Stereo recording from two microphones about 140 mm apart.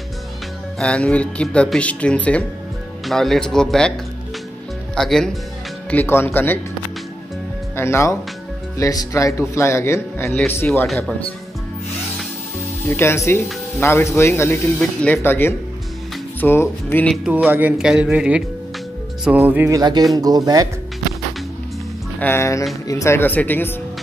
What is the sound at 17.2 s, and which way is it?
Speech, 10° right (ahead or behind).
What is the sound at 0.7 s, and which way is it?
Speech, 5° left (ahead or behind).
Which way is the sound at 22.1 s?
15° left (ahead or behind).